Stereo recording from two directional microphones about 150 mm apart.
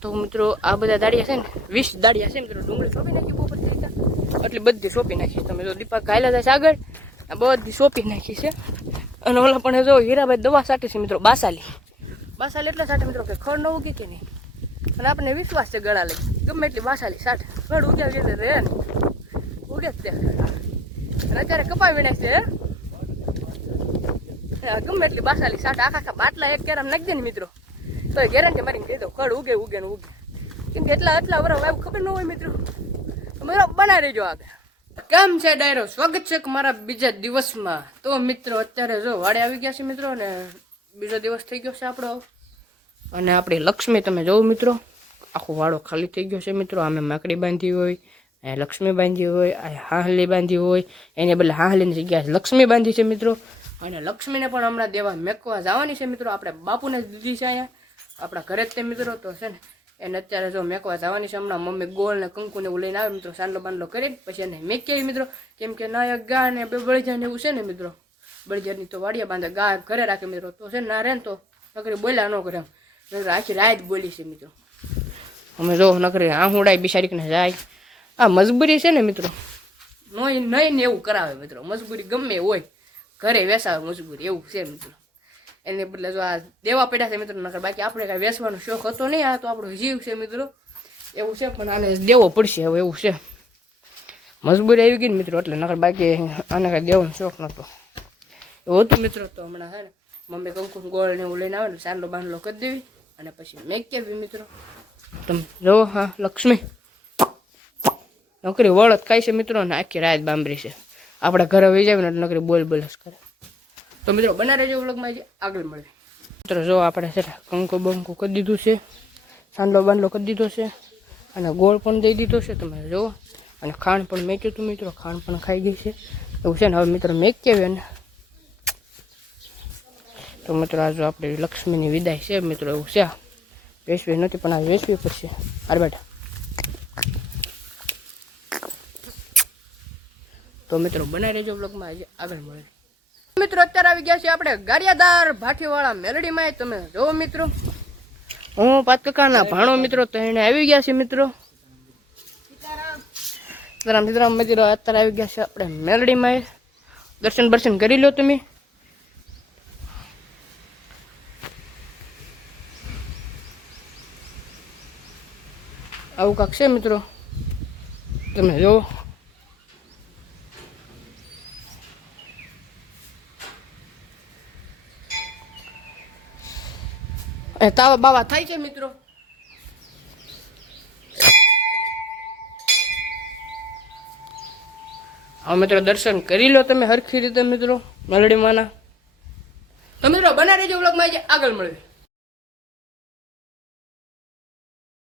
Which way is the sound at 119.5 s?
20° left (ahead or behind).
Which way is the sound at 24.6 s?
25° right (ahead or behind).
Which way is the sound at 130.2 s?
5° left (ahead or behind).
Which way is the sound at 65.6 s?
20° right (ahead or behind).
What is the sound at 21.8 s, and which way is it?
Speech, 30° right (ahead or behind).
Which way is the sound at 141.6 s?
25° right (ahead or behind).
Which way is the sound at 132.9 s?
5° left (ahead or behind).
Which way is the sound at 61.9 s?
10° right (ahead or behind).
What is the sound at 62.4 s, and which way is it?
Speech, 20° right (ahead or behind).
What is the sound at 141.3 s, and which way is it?
Speech, 40° right (ahead or behind).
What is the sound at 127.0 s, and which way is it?
Speech, 25° left (ahead or behind).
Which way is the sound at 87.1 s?
15° right (ahead or behind).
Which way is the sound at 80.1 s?
30° right (ahead or behind).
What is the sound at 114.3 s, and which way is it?
A man's voice, 35° right (ahead or behind).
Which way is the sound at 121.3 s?
25° left (ahead or behind).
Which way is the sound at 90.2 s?
10° right (ahead or behind).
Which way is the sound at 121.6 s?
45° left (ahead or behind).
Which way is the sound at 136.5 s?
15° left (ahead or behind).